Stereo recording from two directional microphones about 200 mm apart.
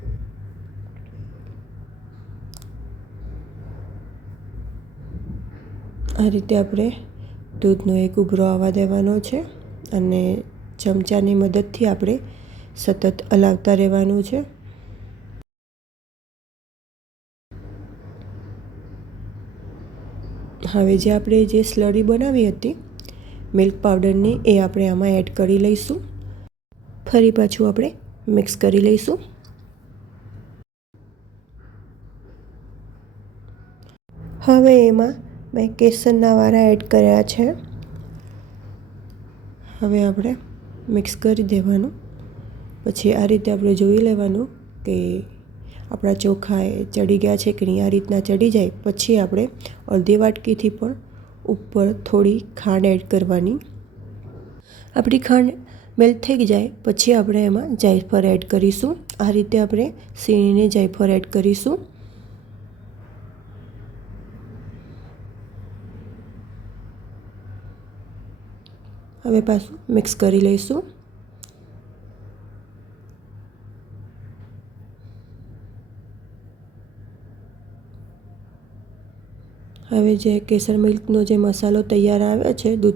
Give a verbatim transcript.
આ રીતે આપણે દૂધનો એક ઉભરો આવવા દેવાનો છે અને ચમચાની મદદથી આપણે સતત હલાવતા રહેવાનું છે. હવે જે આપણે જે સ્લરી બનાવી હતી મિલ્ક પાવડરની એ આપણે આમાં એડ કરી લઈશું. ફરી પાછું આપણે મિક્સ કરી લઈશું. હવે એમાં મેં કેસરના વારા એડ કર્યા છે. હવે આપણે મિક્સ કરી દેવાનું. પછી આ રીતે આપણે જોઈ લેવાનું કે આપણા ચોખા એ ચડી ગયા છે કે નહીં. આ રીતના ચડી જાય પછી આપણે અડધી વાટકીથી પણ ઉપર થોડી ખાંડ એડ કરવાની. આપણી ખાંડ મેલ્ટ થઈ જાય પછી આપણે એમાં જાયફળ એડ કરીશું. આ રીતે આપણે સીણીને જાયફળ એડ કરીશું. હવે પાછું મિક્સ કરી લઈશું. હવે જે કેસર મિલ્કનો જે મસાલો તૈયાર આવે છે દૂધ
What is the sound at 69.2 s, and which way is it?
Speech, 30° right (ahead or behind).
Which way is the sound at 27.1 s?
40° right (ahead or behind).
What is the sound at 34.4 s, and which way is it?
A woman's voice, 45° right (ahead or behind).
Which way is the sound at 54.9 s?
40° right (ahead or behind).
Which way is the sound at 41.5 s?
35° right (ahead or behind).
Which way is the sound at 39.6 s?
35° right (ahead or behind).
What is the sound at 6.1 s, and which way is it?
Speech, 30° right (ahead or behind).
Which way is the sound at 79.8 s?
30° right (ahead or behind).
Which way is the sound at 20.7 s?
35° right (ahead or behind).